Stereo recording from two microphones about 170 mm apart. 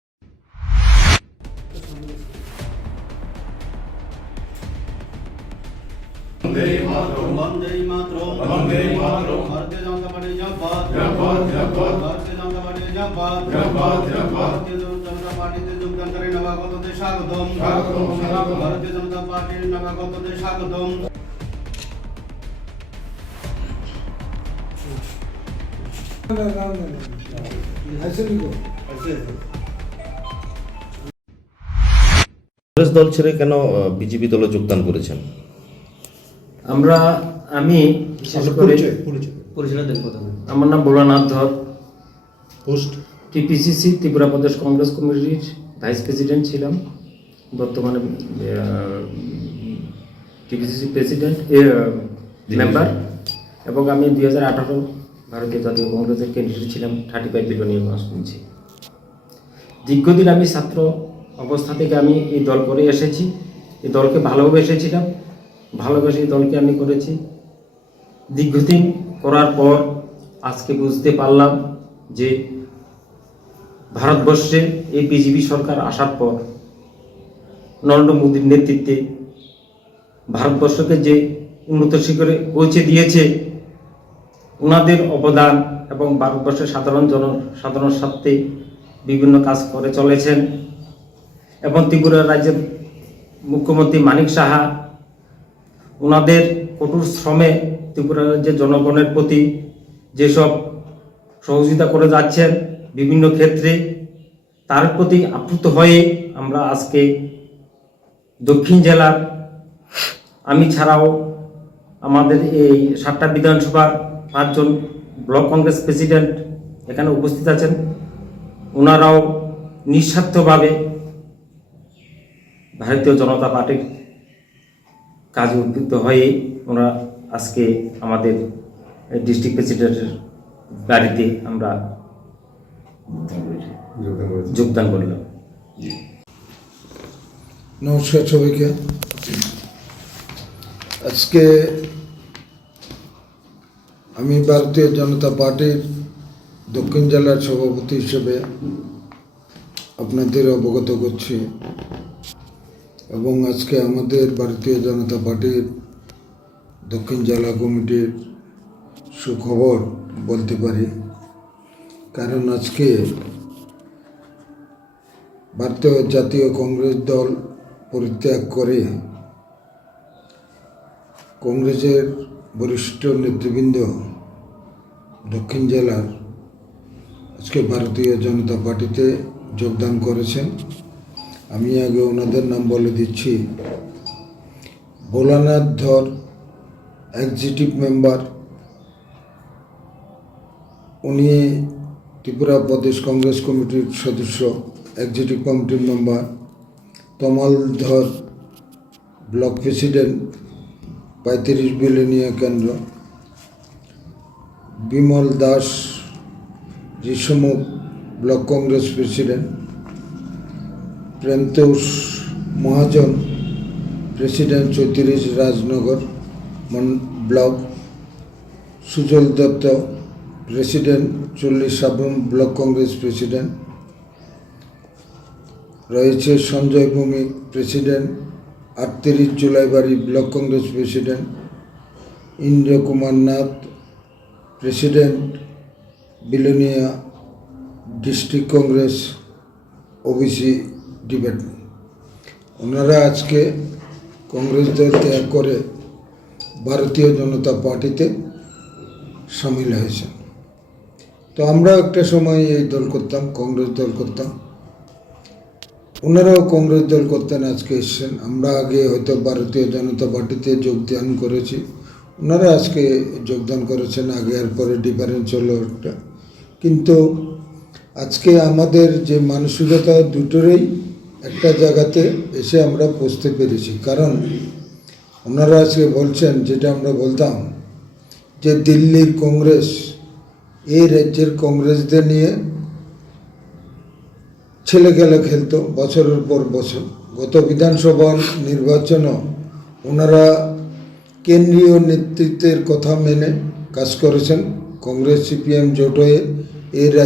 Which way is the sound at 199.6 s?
5° right (ahead or behind).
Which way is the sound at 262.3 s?
10° right (ahead or behind).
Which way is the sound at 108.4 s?
5° right (ahead or behind).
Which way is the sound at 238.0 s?
15° right (ahead or behind).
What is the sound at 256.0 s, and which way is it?
A man's voice, 10° left (ahead or behind).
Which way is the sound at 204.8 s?
5° right (ahead or behind).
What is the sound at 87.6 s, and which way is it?
A man's voice, 10° right (ahead or behind).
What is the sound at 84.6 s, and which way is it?
A man's voice, 10° right (ahead or behind).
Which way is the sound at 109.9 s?
5° right (ahead or behind).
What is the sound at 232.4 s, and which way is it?
Speech, 10° right (ahead or behind).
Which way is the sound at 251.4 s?
10° right (ahead or behind).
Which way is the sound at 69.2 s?
10° right (ahead or behind).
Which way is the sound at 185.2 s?
15° right (ahead or behind).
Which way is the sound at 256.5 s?
10° right (ahead or behind).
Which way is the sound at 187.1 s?
15° right (ahead or behind).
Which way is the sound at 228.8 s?
10° right (ahead or behind).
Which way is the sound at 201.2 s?
10° right (ahead or behind).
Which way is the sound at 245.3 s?
10° right (ahead or behind).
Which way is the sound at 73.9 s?
10° right (ahead or behind).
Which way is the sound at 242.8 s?
10° right (ahead or behind).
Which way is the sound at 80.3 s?
5° right (ahead or behind).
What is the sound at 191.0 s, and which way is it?
A man's voice, 15° right (ahead or behind).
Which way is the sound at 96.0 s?
10° right (ahead or behind).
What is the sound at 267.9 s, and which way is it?
A man's voice, 10° right (ahead or behind).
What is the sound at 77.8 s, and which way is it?
A man's voice, 5° right (ahead or behind).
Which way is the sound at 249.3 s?
10° right (ahead or behind).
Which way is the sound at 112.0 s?
10° right (ahead or behind).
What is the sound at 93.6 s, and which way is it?
A man's voice, 5° right (ahead or behind).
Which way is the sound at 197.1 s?
10° right (ahead or behind).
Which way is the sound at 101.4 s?
5° right (ahead or behind).